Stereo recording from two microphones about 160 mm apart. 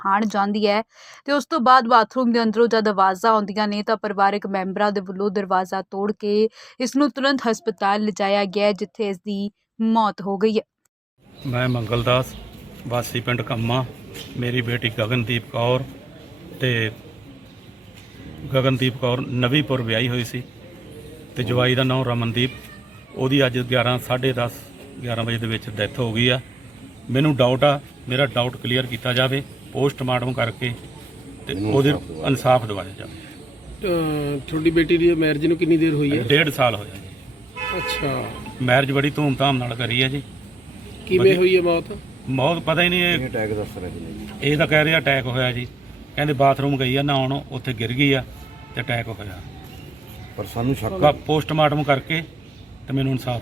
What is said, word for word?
ਆਣ ਜਾਂਦੀ है तो उस तो बाद बाथरूम के अंदरों जब आवाज़ा आउंदियां ने तो परिवारक मैंबरां दे वल्लों दरवाज़ा तोड़ के इसनूं तुरंत हस्पताल लिजाया गया जिथे इसकी मौत हो गई है। मैं मंगलदास वासी पिंड कम्मा, मेरी बेटी गगनदीप कौर ते गगनदीप कौर नवीपुर विआही हुई सी ते जवाई का नाम रमनदीप, ਉਹਦੀ ਅੱਜ ग्यारह साढ़े दस ग्यारह ਵਜੇ ਦੇ ਵਿੱਚ ਡੈਥ ਹੋ ਗਈ ਆ। ਮੈਨੂੰ ਡਾਊਟ ਆ, ਮੇਰਾ ਡਾਊਟ ਕਲੀਅਰ ਕੀਤਾ ਜਾਵੇ, ਪੋਸਟਮਾਰਟਮ ਕਰਕੇ ਤੇ ਉਹਦੇ ਇਨਸਾਫ ਦਿਵਾਇਆ ਜਾਵੇ। ਤੁਹਾਡੀ ਬੇਟੀ ਦੀ ਮੈਰਿਜ ਨੂੰ ਕਿੰਨੀ ਦੇਰ ਹੋਈ ਹੈ? ਡੇਢ ਸਾਲ ਹੋਇਆ ਜੀ। ਅੱਛਾ। ਮੈਰਿਜ ਬੜੀ ਧੂਮਧਾਮ ਨਾਲ ਕਰੀ ਹੈ ਜੀ। ਕਿਵੇਂ ਹੋਈ ਹੈ ਮੌਤ? ਮੌਤ ਪਤਾ ਹੀ ਨਹੀਂ, ਇਹ ਅਟੈਕ ਦੱਸ ਰਹੇ ਨੇ ਜੀ। ਇਹ ਤਾਂ ਕਹਿ ਰਿਹਾ ਅਟੈਕ ਹੋਇਆ ਜੀ, ਕਹਿੰਦੇ ਬਾਥਰੂਮ ਗਈ ਆ ਨਹਾਉਣ, ਉੱਥੇ ਗਿਰ ਗਈ ਆ ਤੇ ਅਟੈਕ ਹੋਇਆ। ਪਰ ਸਾਨੂੰ ਸ਼ੱਕ ਆ, ਪੋਸਟਮਾਰਟਮ ਕਰਕੇ ਤੇ ਮੈਨੂੰ ਇਨਸਾਫ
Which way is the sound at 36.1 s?
10° left (ahead or behind).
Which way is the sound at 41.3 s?
90° left.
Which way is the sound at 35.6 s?
90° left.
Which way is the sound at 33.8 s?
90° left.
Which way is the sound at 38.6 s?
10° left (ahead or behind).